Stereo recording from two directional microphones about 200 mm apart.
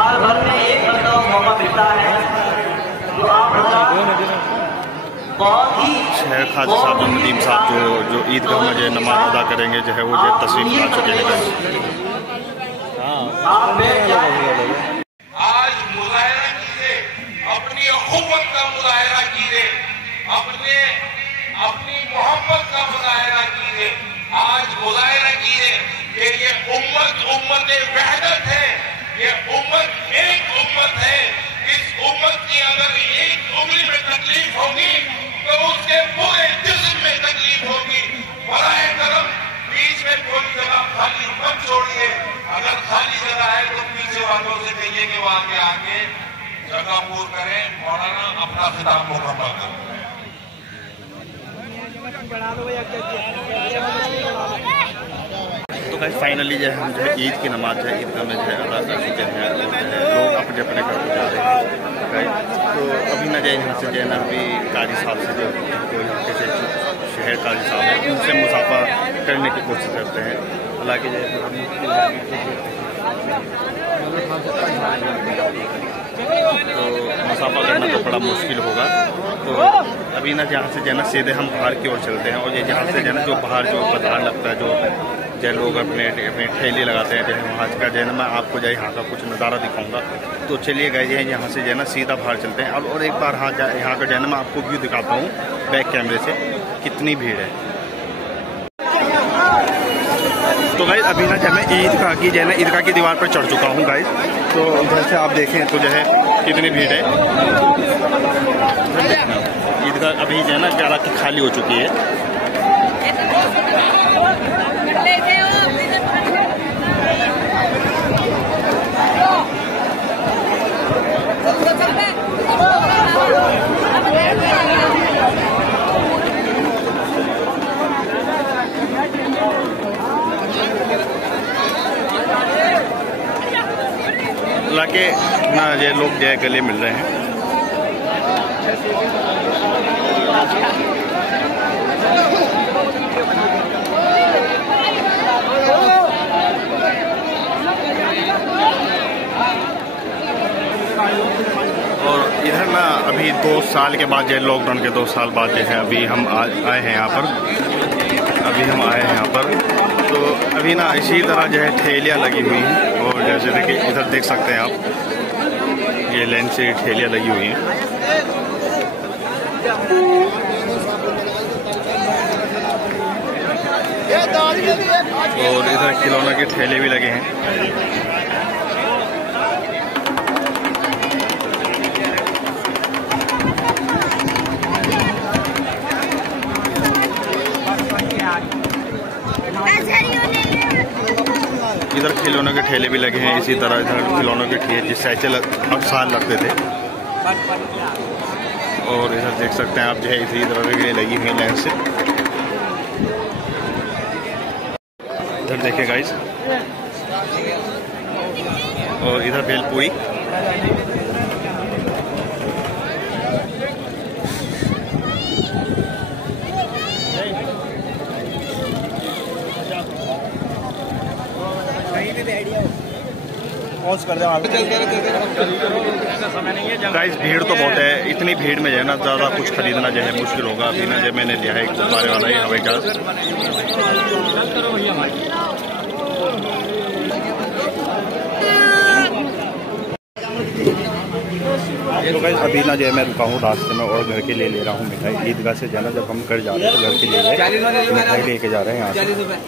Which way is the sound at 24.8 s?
60° left (ahead or behind).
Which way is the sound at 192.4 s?
5° left (ahead or behind).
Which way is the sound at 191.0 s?
50° left (ahead or behind).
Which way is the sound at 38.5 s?
60° left (ahead or behind).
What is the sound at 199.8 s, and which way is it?
Speech, centre (ahead or behind).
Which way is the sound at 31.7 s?
60° left (ahead or behind).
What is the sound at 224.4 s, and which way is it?
A man's voice, 55° left (ahead or behind).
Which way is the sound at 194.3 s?
10° left (ahead or behind).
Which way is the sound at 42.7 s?
60° left (ahead or behind).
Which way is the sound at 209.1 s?
5° left (ahead or behind).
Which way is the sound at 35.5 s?
60° left (ahead or behind).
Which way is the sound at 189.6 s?
45° left (ahead or behind).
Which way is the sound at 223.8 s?
15° left (ahead or behind).